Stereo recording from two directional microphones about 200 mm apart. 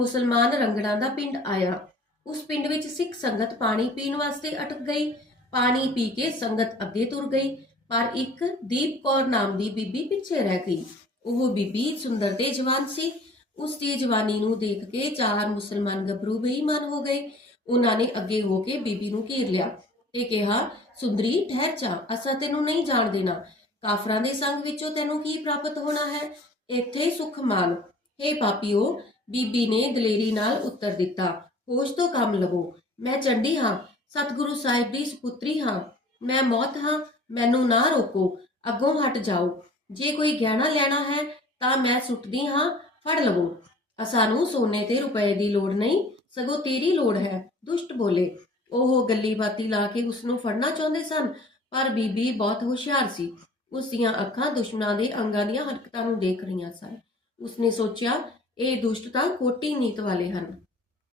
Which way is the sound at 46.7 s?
25° left (ahead or behind).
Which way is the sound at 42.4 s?
25° left (ahead or behind).